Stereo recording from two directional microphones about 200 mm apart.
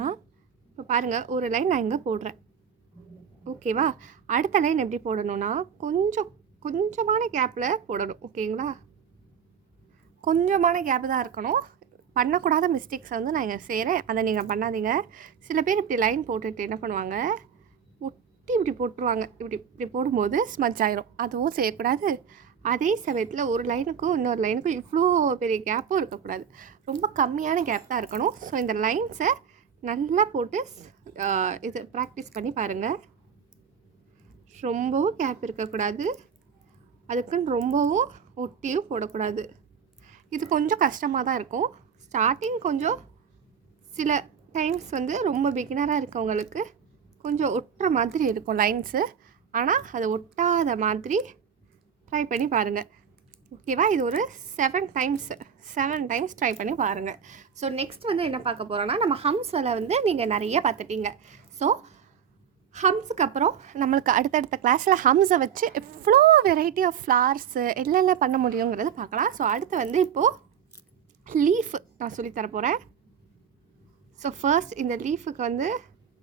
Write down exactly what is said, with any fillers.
இப்போ பாருங்கள், ஒரு லைன் நான் இங்கே போடுறேன். ஓகேவா? அடுத்த லைன் எப்படி போடணும்னா கொஞ்சம் கொஞ்சமான கேப்பில் போடணும். ஓகேங்களா? கொஞ்சமான கேப்பு தான் இருக்கணும். பண்ணக்கூடாத மிஸ்டேக்ஸை வந்து நான் இங்கே செய்கிறேன், அதை நீங்கள் பண்ணாதீங்க. சில பேர் இப்படி லைன் போட்டுட்டு என்ன பண்ணுவாங்க, ஒட்டி இப்படி போட்டுருவாங்க. இப்படி இப்படி போடும்போது ஸ்மஜ் ஆயிரும். அதுவும் செய்யக்கூடாது. அதே சமயத்தில் ஒரு லைனுக்கும் இன்னொரு லைனுக்கும் இவ்வளோ பெரிய கேப்பும் இருக்கக்கூடாது. ரொம்ப கம்மியான கேப் தான் இருக்கணும். ஸோ இந்த லைன்ஸை நல்லா போட்டு இது ப்ராக்டிஸ் பண்ணி பாருங்கள். ரொம்பவும் கேப் இருக்கக்கூடாது, அதுக்குன்னு ரொம்பவும் ஒட்டியும் போடக்கூடாது. இது கொஞ்சம் கஷ்டமாக தான் இருக்கும். ஸ்டார்டிங் கொஞ்சம் சில டைம்ஸ் வந்து ரொம்ப பிகினராக இருக்கவங்களுக்கு கொஞ்சம் ஒட்டுற மாதிரி இருக்கும் லைன்ஸு. ஆனால் அது ஒட்டாத மாதிரி ட்ரை பண்ணி பாருங்கள். ஓகேவா? இது ஒரு seven times seven times try பண்ணி பாருங்கள். ஸோ நெக்ஸ்ட் வந்து என்ன பார்க்க போகிறோன்னா, நம்ம ஹம்ஸில் வந்து நீங்கள் நிறைய பார்த்துட்டீங்க. ஸோ ஹம்ஸுக்கு அப்புறம் நம்மளுக்கு அடுத்தடுத்த கிளாஸில் ஹம்ஸை வச்சு எவ்வளோ வெரைட்டி ஆஃப் ஃப்ளார்ஸு என்னென்ன பண்ண முடியுங்கிறத பார்க்கலாம். ஸோ அடுத்து வந்து இப்போது லீஃப் நான் சொல்லித்தர போகிறேன். ஸோ ஃபர்ஸ்ட் இந்த லீஃபுக்கு வந்து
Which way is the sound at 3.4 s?
40° right (ahead or behind).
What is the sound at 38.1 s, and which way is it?
A woman's voice, 35° right (ahead or behind).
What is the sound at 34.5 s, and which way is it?
A woman's voice, 35° right (ahead or behind).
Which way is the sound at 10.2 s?
40° right (ahead or behind).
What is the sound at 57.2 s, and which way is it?
A woman's voice, 40° right (ahead or behind).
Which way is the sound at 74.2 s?
35° right (ahead or behind).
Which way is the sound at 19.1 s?
40° right (ahead or behind).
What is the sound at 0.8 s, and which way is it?
A woman's voice, 35° right (ahead or behind).